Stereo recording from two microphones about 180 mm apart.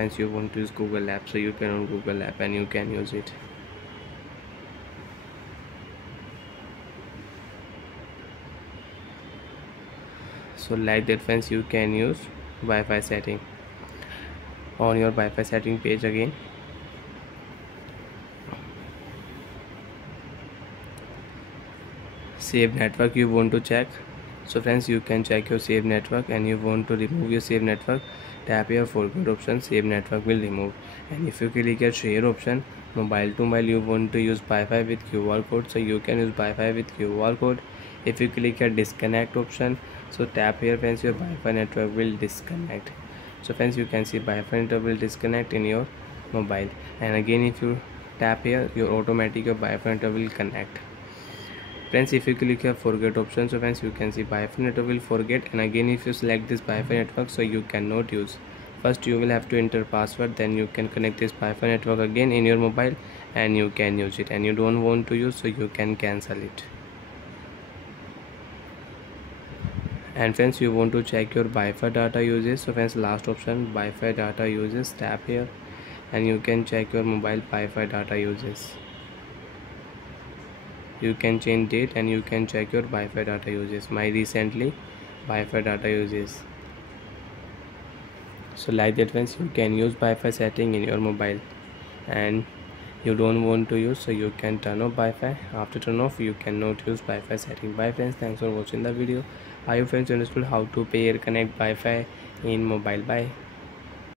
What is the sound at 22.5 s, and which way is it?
Speech, 55° left (ahead or behind).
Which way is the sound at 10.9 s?
55° left (ahead or behind).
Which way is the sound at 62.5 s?
55° left (ahead or behind).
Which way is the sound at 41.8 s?
40° left (ahead or behind).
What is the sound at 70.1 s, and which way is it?
Speech, 55° left (ahead or behind).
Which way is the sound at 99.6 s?
55° left (ahead or behind).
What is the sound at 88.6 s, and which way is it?
Speech, 35° left (ahead or behind).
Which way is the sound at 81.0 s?
50° left (ahead or behind).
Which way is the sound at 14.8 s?
50° left (ahead or behind).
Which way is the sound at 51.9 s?
55° left (ahead or behind).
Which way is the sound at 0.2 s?
55° left (ahead or behind).